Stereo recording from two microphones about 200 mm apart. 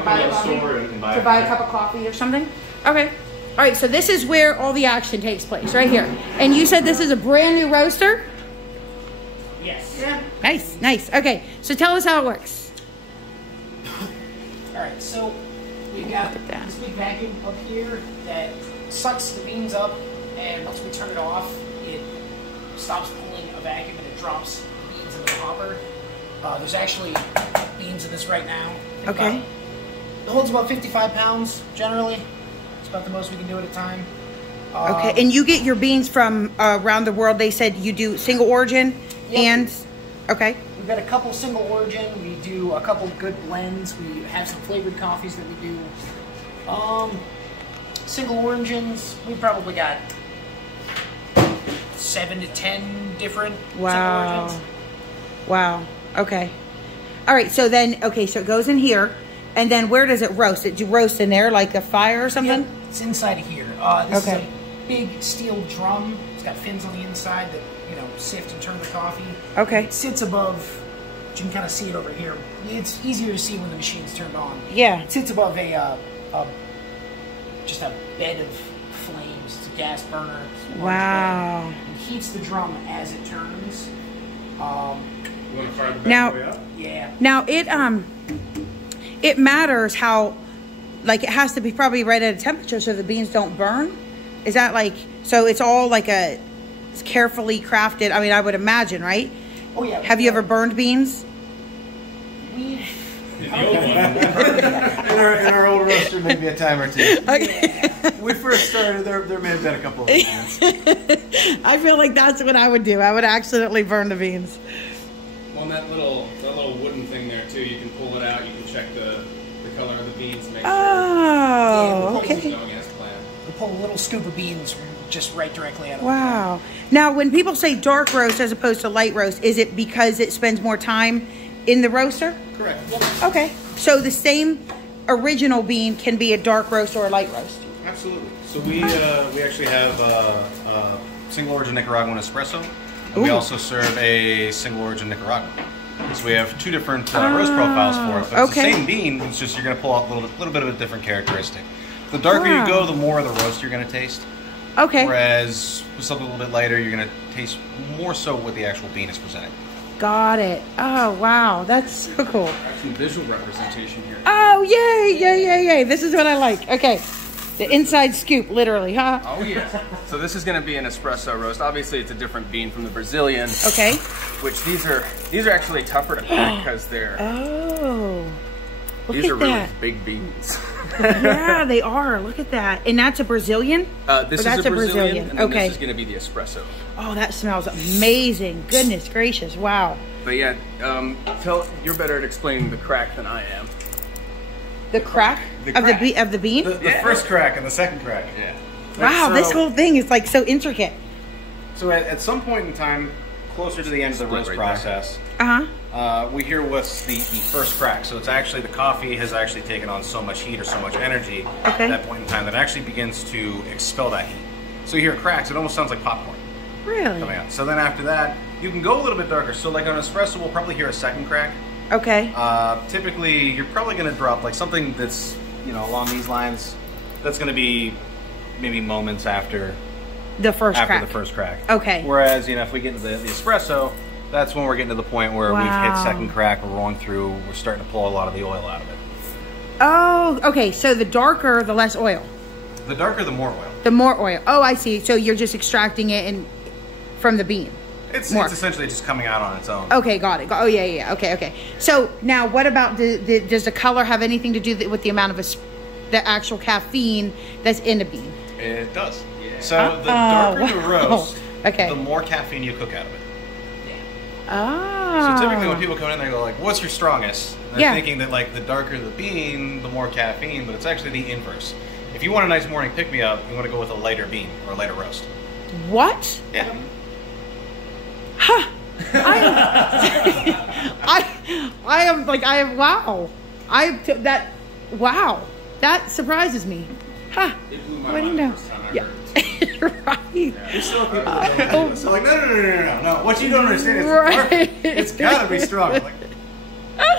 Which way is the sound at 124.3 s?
10° right (ahead or behind).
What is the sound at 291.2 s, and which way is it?
A woman's voice, 5° right (ahead or behind).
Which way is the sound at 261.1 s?
10° left (ahead or behind).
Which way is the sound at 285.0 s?
5° left (ahead or behind).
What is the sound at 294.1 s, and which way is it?
A woman's voice, 5° left (ahead or behind).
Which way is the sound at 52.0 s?
5° right (ahead or behind).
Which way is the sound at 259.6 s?
Centre (ahead or behind).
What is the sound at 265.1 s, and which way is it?
Speech, centre (ahead or behind).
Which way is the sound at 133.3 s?
5° right (ahead or behind).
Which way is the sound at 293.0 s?
20° left (ahead or behind).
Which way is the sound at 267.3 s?
5° left (ahead or behind).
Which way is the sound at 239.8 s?
5° left (ahead or behind).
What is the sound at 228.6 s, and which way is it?
Speech, 10° right (ahead or behind).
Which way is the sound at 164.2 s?
5° left (ahead or behind).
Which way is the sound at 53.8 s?
5° left (ahead or behind).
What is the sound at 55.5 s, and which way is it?
Speech, 5° left (ahead or behind).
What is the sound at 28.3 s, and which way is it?
Speech, 40° right (ahead or behind).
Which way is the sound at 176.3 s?
Centre (ahead or behind).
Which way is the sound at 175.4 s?
20° right (ahead or behind).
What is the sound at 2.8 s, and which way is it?
A woman's voice, 5° left (ahead or behind).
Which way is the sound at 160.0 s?
10° left (ahead or behind).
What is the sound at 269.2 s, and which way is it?
A man's voice, centre (ahead or behind).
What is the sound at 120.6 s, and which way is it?
Speech, 10° right (ahead or behind).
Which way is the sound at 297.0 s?
5° left (ahead or behind).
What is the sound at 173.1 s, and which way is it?
A woman's voice, 10° right (ahead or behind).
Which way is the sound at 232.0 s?
15° right (ahead or behind).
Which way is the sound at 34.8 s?
Centre (ahead or behind).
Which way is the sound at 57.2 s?
5° left (ahead or behind).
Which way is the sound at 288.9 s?
Centre (ahead or behind).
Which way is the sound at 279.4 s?
50° left (ahead or behind).